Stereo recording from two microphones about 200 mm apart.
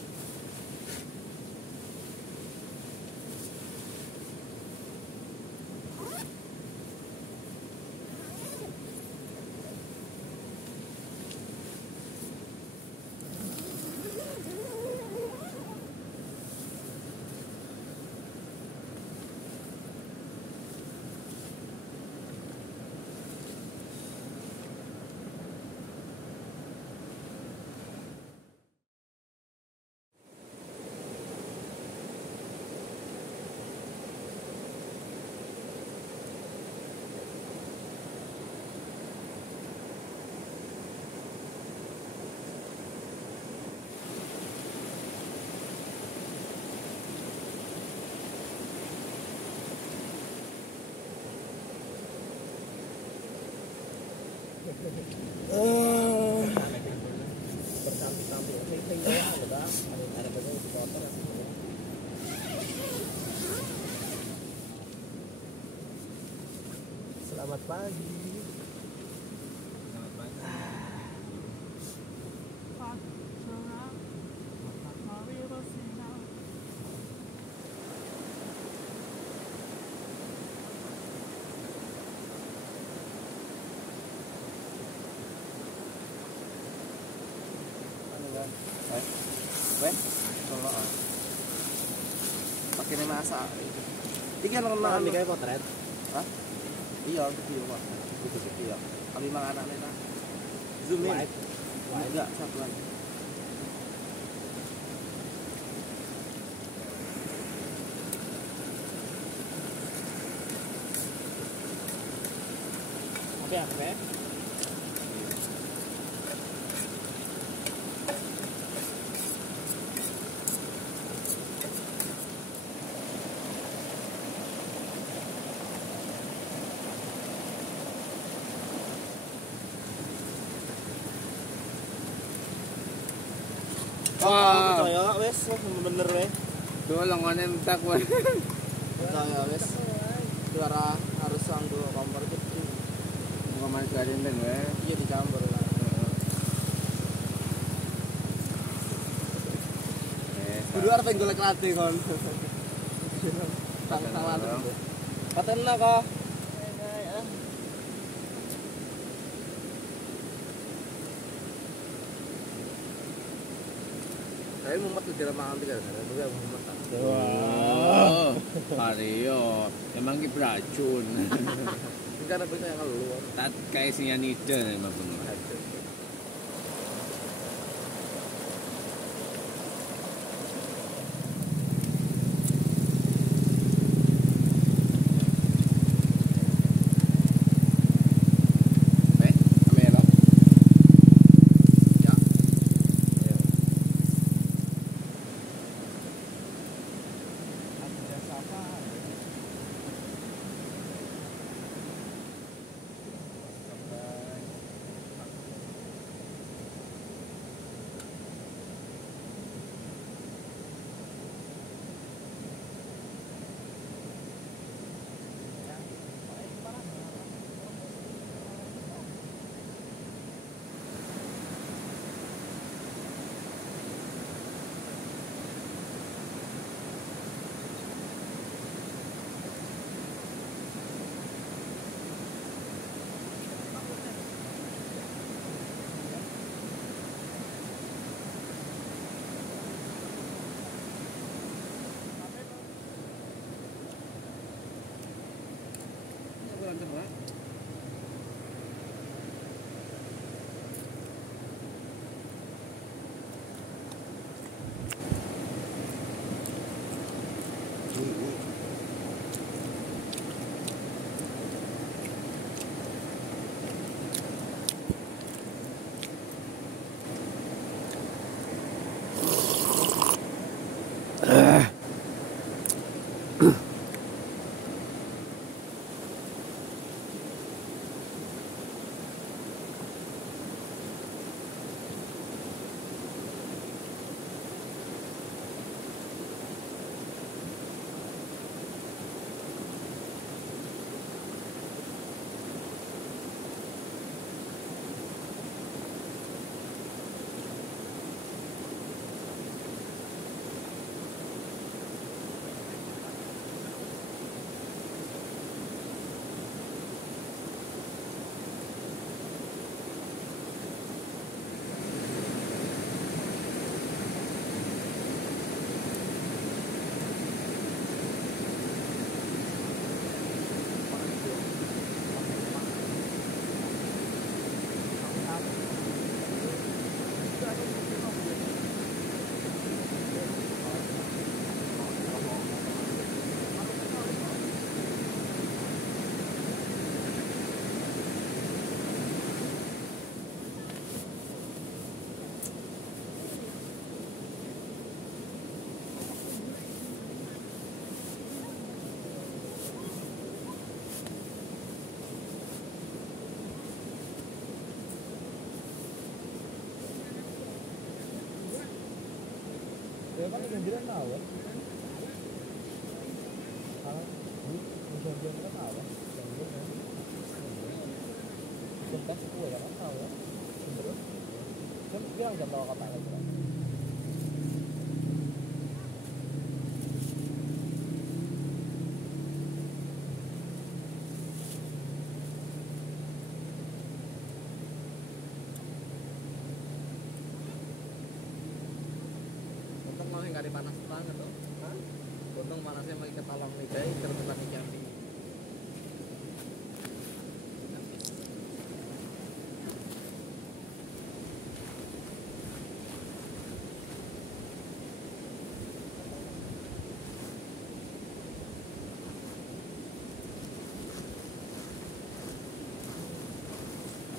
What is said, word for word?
Selamat pagi. Selamat pagi. Weh, tolong. Pakai masak. Iki kan ono iki potret. Hah? Iya, video Pak. Itu video. Kami mang anaknya ta. Zoom in. Wah, enggak satu lagi. Oke, oke. Wah, percaya wes bener wes. Tolong ngentak wes. Percaya wes. Juara harus sanggup kompor gitu. Mau main garing deng wes. Iya dicampur lah. Kudu arep golek lati kon. Tang-tangan. Patena kok. Saya mumet tuh jalan makan tiga, saya juga mumet. Wah, Mario, emang ini beracun. Ini karena bisa yang keluar. Tak kayak sianida emang benar. Pak. Ya kan janjian tahu. Kalau janjian kan tahu. Janjian kan. Sebentar sepuluh ya kan tahu ya. Terus kan bilang jam bawa kata aja. Kali panas banget tuh. Hah? Untung panasnya pakai ketalang lidah terus lagi jambi.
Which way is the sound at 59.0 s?
50° left (ahead or behind).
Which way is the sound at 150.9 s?
25° right (ahead or behind).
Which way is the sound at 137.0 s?
10° left (ahead or behind).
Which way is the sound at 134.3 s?
5° left (ahead or behind).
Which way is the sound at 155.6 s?
30° right (ahead or behind).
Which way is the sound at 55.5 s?
35° left (ahead or behind).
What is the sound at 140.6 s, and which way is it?
Vehicle, 25° right (ahead or behind).